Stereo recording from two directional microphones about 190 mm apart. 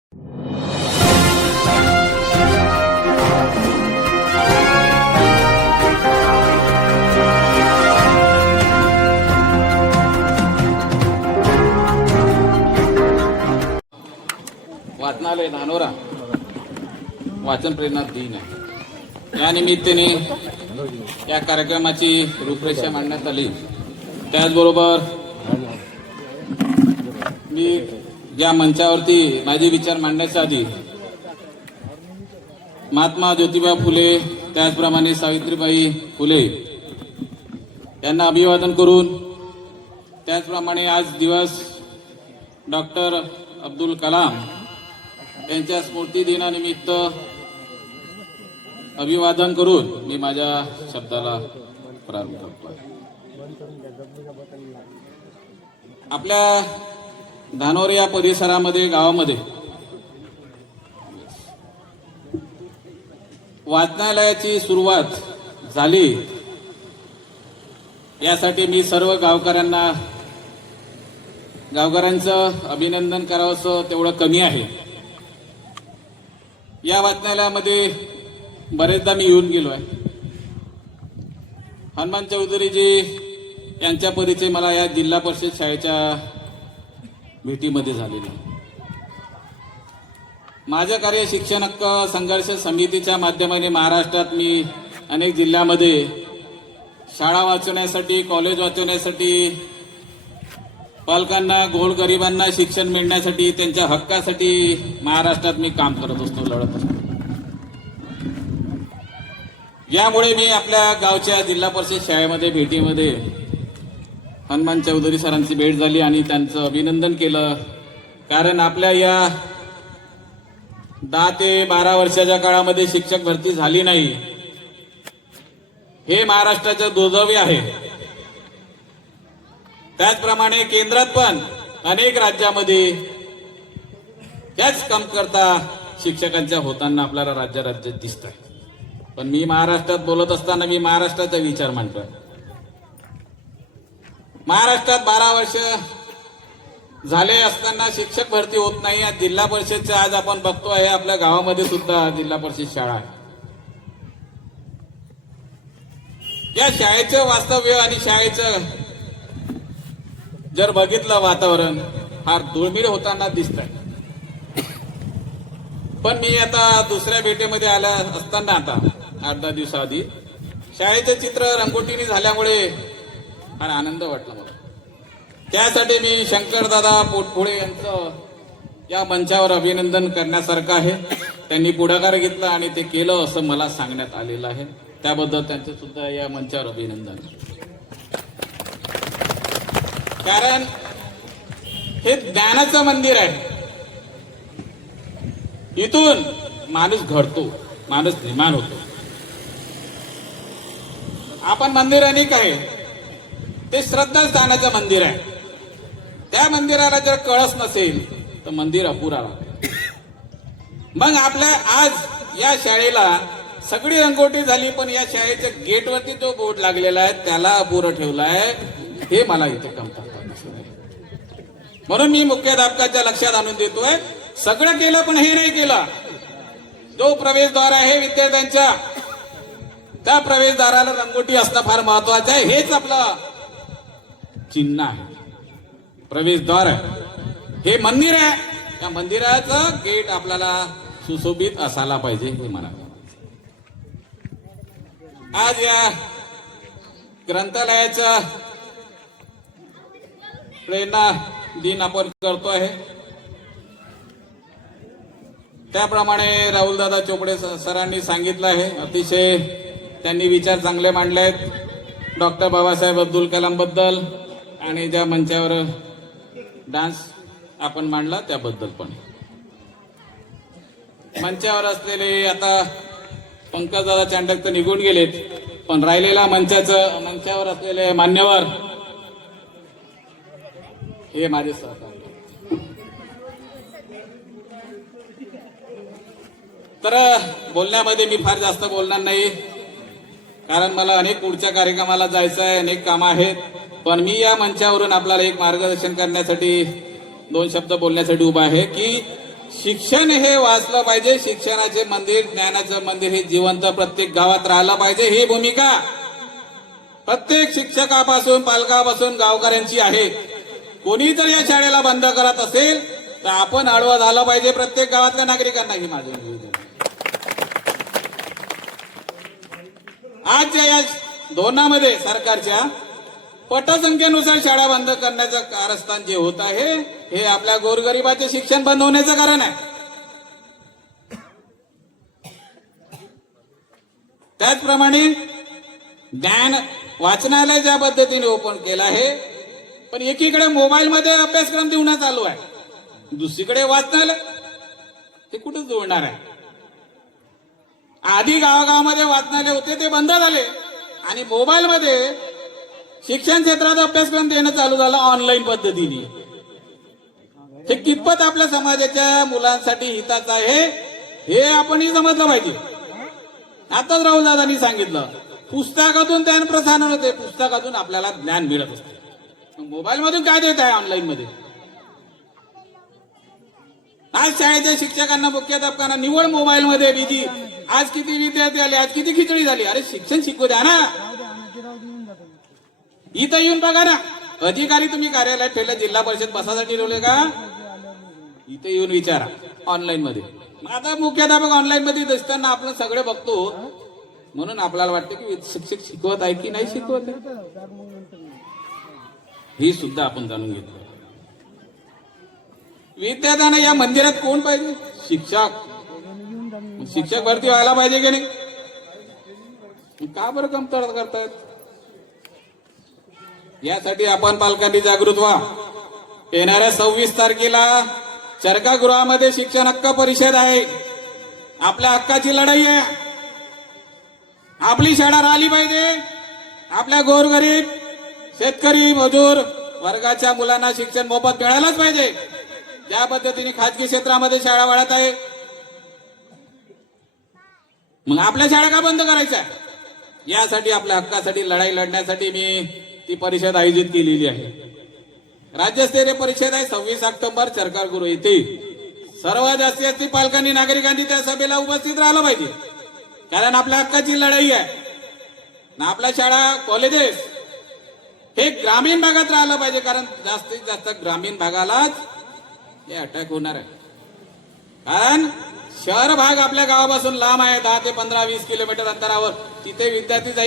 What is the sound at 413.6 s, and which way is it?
A man's voice, 25° left (ahead or behind).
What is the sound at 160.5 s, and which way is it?
A man's voice, 25° left (ahead or behind).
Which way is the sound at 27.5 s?
25° left (ahead or behind).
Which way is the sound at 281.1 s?
25° left (ahead or behind).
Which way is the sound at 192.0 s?
25° left (ahead or behind).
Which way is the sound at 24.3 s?
25° left (ahead or behind).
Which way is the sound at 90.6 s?
25° left (ahead or behind).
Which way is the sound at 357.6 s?
25° left (ahead or behind).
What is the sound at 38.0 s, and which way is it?
A man's voice, 25° left (ahead or behind).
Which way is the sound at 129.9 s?
25° left (ahead or behind).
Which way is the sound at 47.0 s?
30° left (ahead or behind).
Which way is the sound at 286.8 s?
25° left (ahead or behind).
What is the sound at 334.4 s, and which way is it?
A man's voice, 25° left (ahead or behind).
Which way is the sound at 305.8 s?
25° left (ahead or behind).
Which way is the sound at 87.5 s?
25° left (ahead or behind).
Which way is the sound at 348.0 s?
25° left (ahead or behind).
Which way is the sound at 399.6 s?
25° left (ahead or behind).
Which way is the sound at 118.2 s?
30° left (ahead or behind).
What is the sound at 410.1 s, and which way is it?
A man's voice, 25° left (ahead or behind).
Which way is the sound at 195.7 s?
25° left (ahead or behind).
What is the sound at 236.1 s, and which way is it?
A man's voice, 25° left (ahead or behind).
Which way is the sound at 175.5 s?
25° left (ahead or behind).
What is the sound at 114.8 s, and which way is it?
A man's voice, 25° left (ahead or behind).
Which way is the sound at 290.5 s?
25° left (ahead or behind).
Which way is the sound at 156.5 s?
25° left (ahead or behind).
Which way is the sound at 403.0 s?
25° left (ahead or behind).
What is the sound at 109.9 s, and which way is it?
A man's voice, 25° left (ahead or behind).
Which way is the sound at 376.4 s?
25° left (ahead or behind).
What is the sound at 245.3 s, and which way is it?
Music, 25° left (ahead or behind).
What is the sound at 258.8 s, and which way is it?
A man's voice, 25° left (ahead or behind).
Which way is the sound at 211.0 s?
25° left (ahead or behind).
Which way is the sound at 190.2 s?
25° left (ahead or behind).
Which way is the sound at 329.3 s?
25° left (ahead or behind).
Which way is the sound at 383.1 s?
25° left (ahead or behind).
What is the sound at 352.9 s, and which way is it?
Speech, 25° left (ahead or behind).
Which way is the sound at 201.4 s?
25° left (ahead or behind).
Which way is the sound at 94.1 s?
25° left (ahead or behind).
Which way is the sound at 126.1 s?
30° left (ahead or behind).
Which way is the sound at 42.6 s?
25° left (ahead or behind).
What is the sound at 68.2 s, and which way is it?
A man's voice, 25° left (ahead or behind).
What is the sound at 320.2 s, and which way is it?
A man's voice, 25° left (ahead or behind).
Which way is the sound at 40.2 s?
25° left (ahead or behind).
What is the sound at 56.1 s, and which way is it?
A man's voice, 25° left (ahead or behind).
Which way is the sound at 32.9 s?
25° left (ahead or behind).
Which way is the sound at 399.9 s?
25° left (ahead or behind).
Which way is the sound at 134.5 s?
25° left (ahead or behind).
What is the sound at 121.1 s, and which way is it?
A man's voice, 25° left (ahead or behind).